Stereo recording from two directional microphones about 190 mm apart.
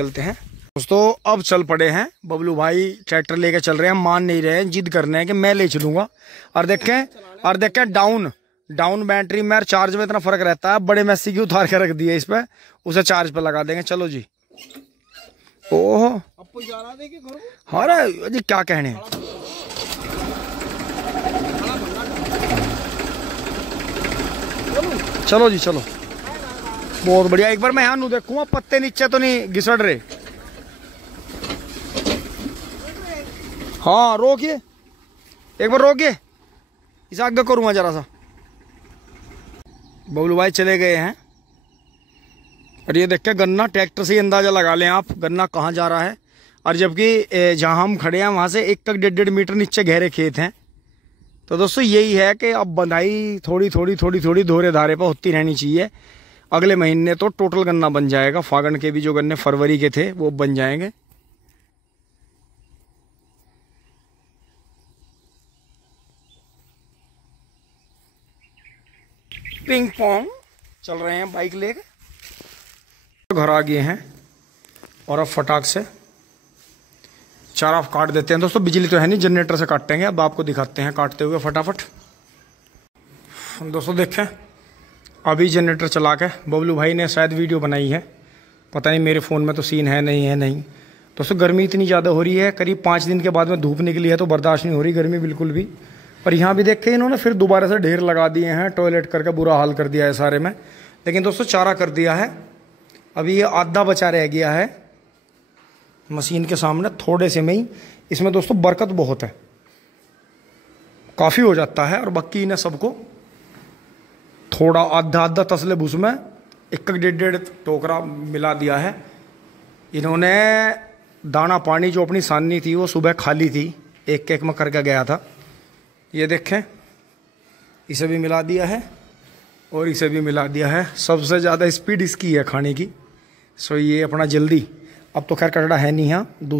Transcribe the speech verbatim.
चलते हैं दोस्तों। अब चल पड़े हैं, बबलू भाई ट्रैक्टर लेके चल रहे हैं, मान नहीं रहे हैं, जिद कर रहे हैं कि मैं ले चलूंगा। और देखें और देखें डाउन डाउन बैटरी में चार्ज में इतना फर्क रहता है, बड़े मैसी की उतार के रख दिया इस पे, उसे चार्ज पे लगा देंगे। चलो जी। ओह हाँ जी क्या कहने हैं। चलो जी चलो, बहुत बढ़िया। एक बार मैं यहाँ देखूंगा पत्ते नीचे तो नहीं घिसड़ रहे। हाँ रोकिए, एक बार रोकिए, इस आगे करूंगा जरा सा। बबलू भाई चले गए हैं और ये देख के गन्ना ट्रैक्टर से ही अंदाजा लगा लें आप गन्ना कहाँ जा रहा है। और जबकि जहाँ हम खड़े हैं वहाँ से एक तक डेढ़ डेढ़ मीटर नीचे गहरे खेत हैं। तो दोस्तों यही है कि अब बंधाई थोड़ी थोड़ी थोड़ी थोड़ी धोरे धारे पर होती रहनी चाहिए। अगले महीने तो टोटल गन्ना बन जाएगा, फागण के भी जो गन्ने फरवरी के थे वो बन जाएंगे। पिंग पोंग चल रहे हैं बाइक लेके। घर आ गए हैं और अब फटाक से चारा काट देते हैं दोस्तों। बिजली तो है नहीं, जनरेटर से काटेंगे। अब आपको दिखाते हैं काटते हुए फटाफट। दोस्तों देखें अभी जनरेटर चला के बबलू भाई ने शायद वीडियो बनाई है, पता नहीं मेरे फ़ोन में तो सीन है नहीं है नहीं। दोस्तों गर्मी इतनी ज़्यादा हो रही है, करीब पाँच दिन के बाद में धूप निकली है तो बर्दाश्त नहीं हो रही गर्मी बिल्कुल भी। और यहाँ भी देख के इन्होंने फिर दोबारा से ढेर लगा दिए हैं, टॉयलेट करके बुरा हाल कर दिया है सारे में। लेकिन दोस्तों चारा कर दिया है, अभी ये आधा बचा रह गया है मशीन के सामने थोड़े से में ही। इसमें दोस्तों बरकत बहुत है, काफ़ी हो जाता है। और बाकी इन्हें सबको थोड़ा आधा आधा तसले भूस में एक डेढ़ डेढ़ टोकरा मिला दिया है। इन्होंने दाना पानी जो अपनी साननी थी वो सुबह खाली थी, एक एक में करके गया था। ये देखें इसे भी मिला दिया है और इसे भी मिला दिया है। सबसे ज़्यादा स्पीड इसकी है खाने की, सो ये अपना जल्दी। अब तो खैर कटड़ा है नहीं यहाँ।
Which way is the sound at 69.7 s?
15° right (ahead or behind).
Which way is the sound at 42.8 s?
5° right (ahead or behind).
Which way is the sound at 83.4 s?
Centre (ahead or behind).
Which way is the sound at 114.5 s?
5° left (ahead or behind).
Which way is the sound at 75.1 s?
10° left (ahead or behind).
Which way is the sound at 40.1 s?
Centre (ahead or behind).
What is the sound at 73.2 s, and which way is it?
Speech, 5° right (ahead or behind).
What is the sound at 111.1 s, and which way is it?
A man's voice, 10° left (ahead or behind).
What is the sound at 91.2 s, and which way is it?
A man's voice, 10° left (ahead or behind).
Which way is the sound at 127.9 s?
5° right (ahead or behind).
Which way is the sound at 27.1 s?
5° right (ahead or behind).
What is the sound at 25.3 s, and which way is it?
Speech, 10° left (ahead or behind).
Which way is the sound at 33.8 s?
20° left (ahead or behind).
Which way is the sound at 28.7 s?
10° left (ahead or behind).